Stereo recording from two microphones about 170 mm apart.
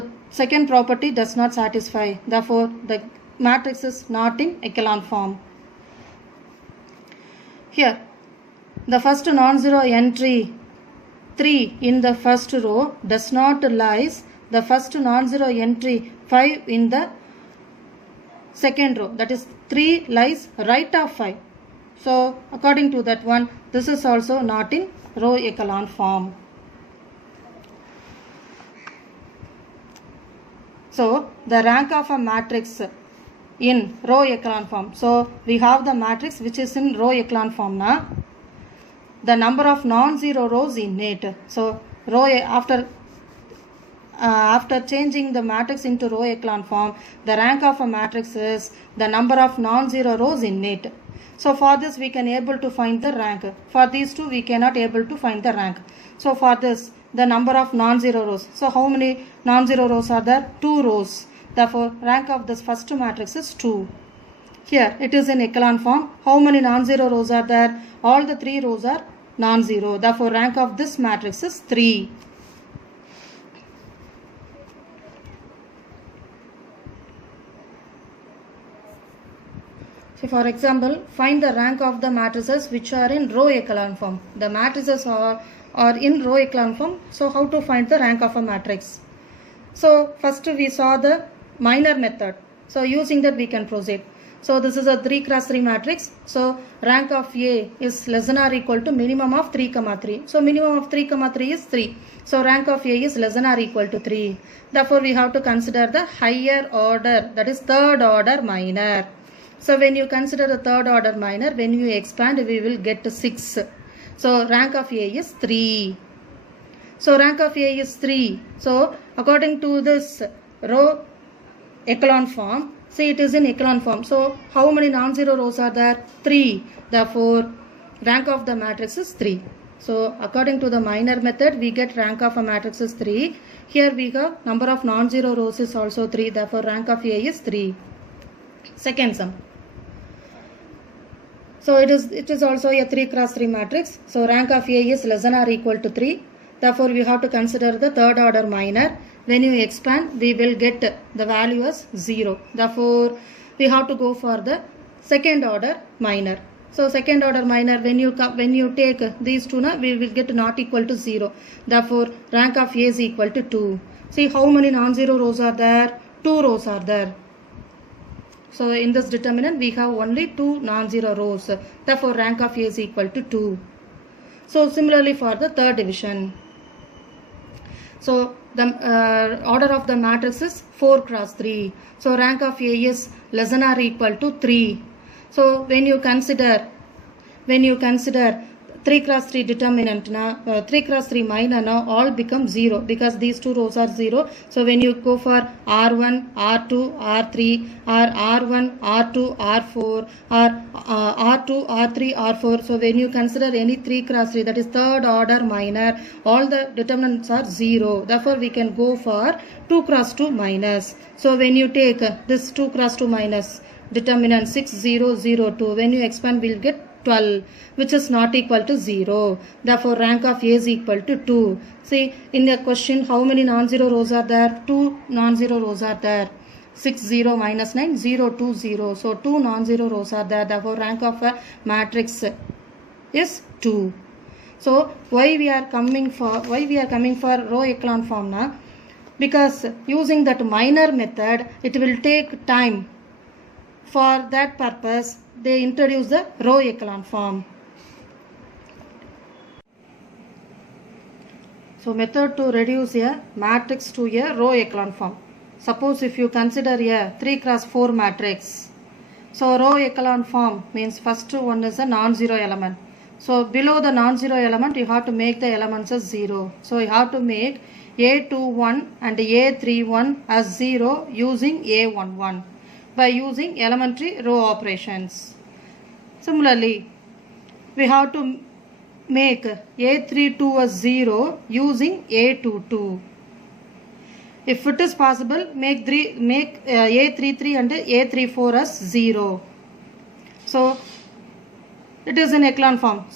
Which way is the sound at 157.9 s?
50° right (ahead or behind).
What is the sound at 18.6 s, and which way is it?
A woman's voice, 45° right (ahead or behind).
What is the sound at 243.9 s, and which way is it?
A woman's voice, 45° right (ahead or behind).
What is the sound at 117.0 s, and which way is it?
A woman's voice, 50° right (ahead or behind).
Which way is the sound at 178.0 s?
50° right (ahead or behind).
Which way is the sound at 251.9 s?
45° right (ahead or behind).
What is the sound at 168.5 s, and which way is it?
A woman's voice, 55° right (ahead or behind).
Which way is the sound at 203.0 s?
50° right (ahead or behind).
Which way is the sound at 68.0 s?
45° right (ahead or behind).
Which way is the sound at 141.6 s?
50° right (ahead or behind).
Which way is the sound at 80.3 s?
50° right (ahead or behind).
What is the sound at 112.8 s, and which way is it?
A woman's voice, 55° right (ahead or behind).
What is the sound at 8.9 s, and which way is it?
A woman's voice, 45° right (ahead or behind).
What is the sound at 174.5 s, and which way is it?
A woman's voice, 50° right (ahead or behind).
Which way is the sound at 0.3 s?
45° right (ahead or behind).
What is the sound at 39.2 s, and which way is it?
A woman's voice, 50° right (ahead or behind).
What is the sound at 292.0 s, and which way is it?
A woman's voice, 50° right (ahead or behind).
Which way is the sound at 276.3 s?
50° right (ahead or behind).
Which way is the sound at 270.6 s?
50° right (ahead or behind).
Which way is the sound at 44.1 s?
45° right (ahead or behind).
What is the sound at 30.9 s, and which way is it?
A woman's voice, 45° right (ahead or behind).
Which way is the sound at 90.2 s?
50° right (ahead or behind).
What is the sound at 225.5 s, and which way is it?
A woman's voice, 50° right (ahead or behind).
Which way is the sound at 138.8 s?
50° right (ahead or behind).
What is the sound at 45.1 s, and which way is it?
A woman's voice, 45° right (ahead or behind).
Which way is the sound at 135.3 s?
50° right (ahead or behind).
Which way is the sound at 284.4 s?
50° right (ahead or behind).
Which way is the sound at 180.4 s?
50° right (ahead or behind).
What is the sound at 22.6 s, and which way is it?
A woman's voice, 50° right (ahead or behind).